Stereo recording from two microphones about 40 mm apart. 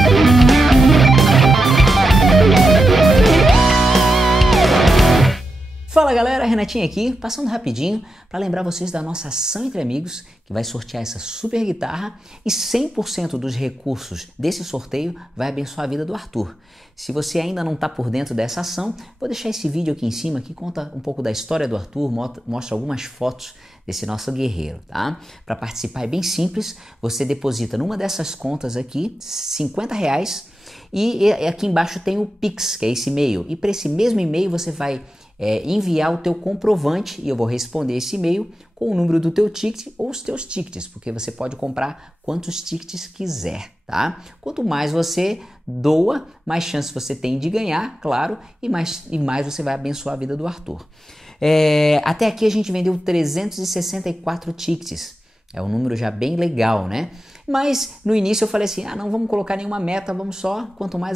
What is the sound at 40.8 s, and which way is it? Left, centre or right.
Speech, centre.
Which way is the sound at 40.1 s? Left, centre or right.
Right.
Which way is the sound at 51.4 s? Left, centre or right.
Centre.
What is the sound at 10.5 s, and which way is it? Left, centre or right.
Speech, centre.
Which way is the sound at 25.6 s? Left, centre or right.
Centre.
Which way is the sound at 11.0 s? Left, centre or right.
Centre.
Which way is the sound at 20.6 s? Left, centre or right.
Centre.